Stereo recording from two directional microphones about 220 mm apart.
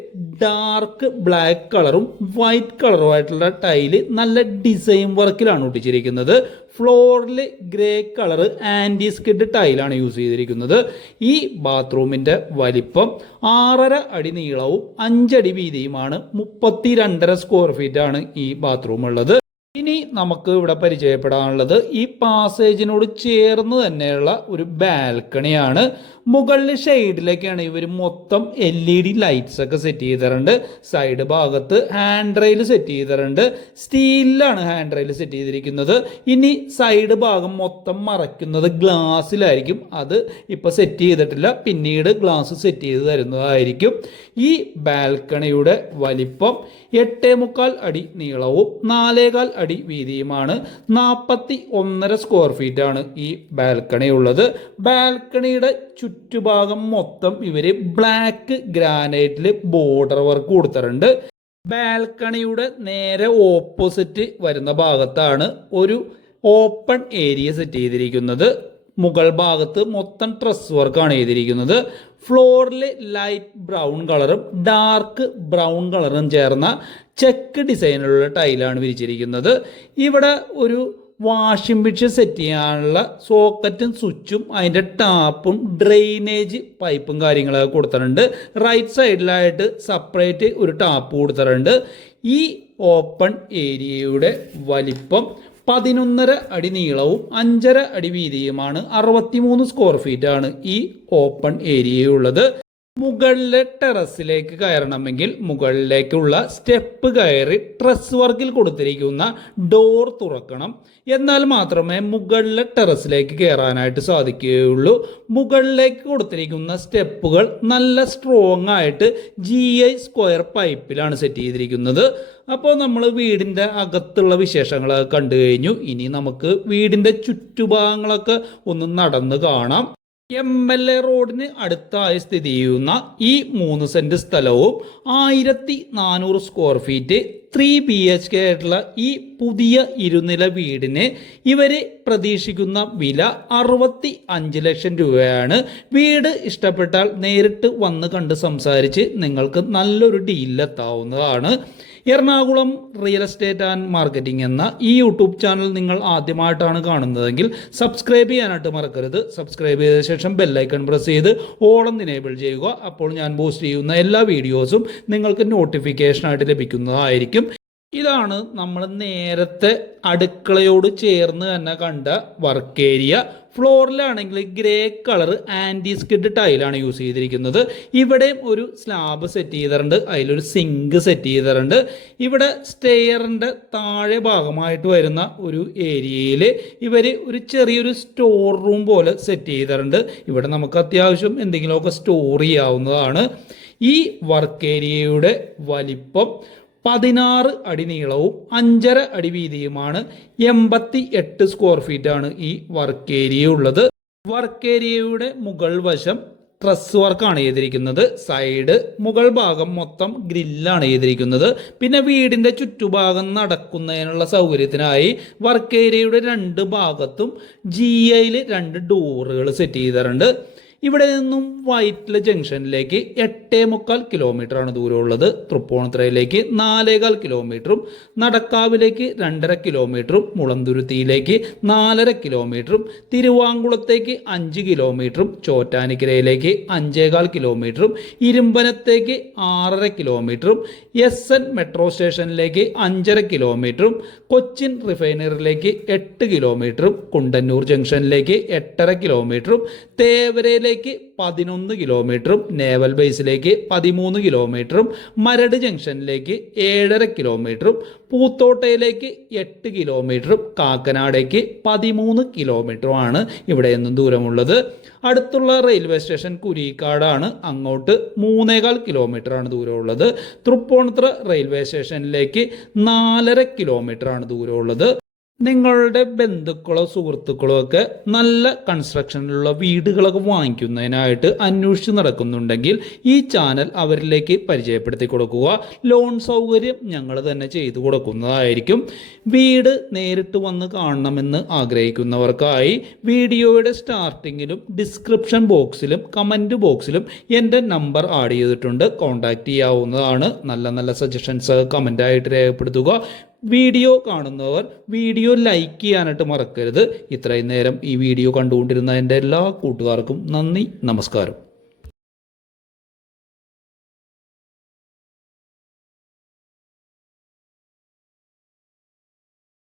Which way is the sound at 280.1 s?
25° left (ahead or behind).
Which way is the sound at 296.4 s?
45° left (ahead or behind).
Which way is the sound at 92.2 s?
25° left (ahead or behind).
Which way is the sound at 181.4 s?
55° left (ahead or behind).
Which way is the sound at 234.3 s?
25° left (ahead or behind).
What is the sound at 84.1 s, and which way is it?
Speech, 55° left (ahead or behind).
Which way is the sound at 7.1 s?
55° left (ahead or behind).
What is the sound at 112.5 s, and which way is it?
A man's voice, 50° left (ahead or behind).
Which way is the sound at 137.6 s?
50° left (ahead or behind).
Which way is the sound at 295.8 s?
45° left (ahead or behind).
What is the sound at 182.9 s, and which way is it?
Speech, 55° left (ahead or behind).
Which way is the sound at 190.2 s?
45° left (ahead or behind).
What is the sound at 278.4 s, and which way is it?
Speech, 50° left (ahead or behind).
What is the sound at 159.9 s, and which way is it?
A man's voice, 55° left (ahead or behind).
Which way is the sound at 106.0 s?
50° left (ahead or behind).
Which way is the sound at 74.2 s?
55° left (ahead or behind).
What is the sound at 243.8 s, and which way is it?
Speech, 55° left (ahead or behind).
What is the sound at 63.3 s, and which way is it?
Speech, 25° left (ahead or behind).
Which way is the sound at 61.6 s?
65° left (ahead or behind).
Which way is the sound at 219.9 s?
55° left (ahead or behind).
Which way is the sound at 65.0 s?
55° left (ahead or behind).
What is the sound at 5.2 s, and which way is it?
Speech, 55° left (ahead or behind).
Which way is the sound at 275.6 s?
45° left (ahead or behind).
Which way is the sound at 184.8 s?
50° left (ahead or behind).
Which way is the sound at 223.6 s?
55° left (ahead or behind).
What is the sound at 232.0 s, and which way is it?
Speech, 55° left (ahead or behind).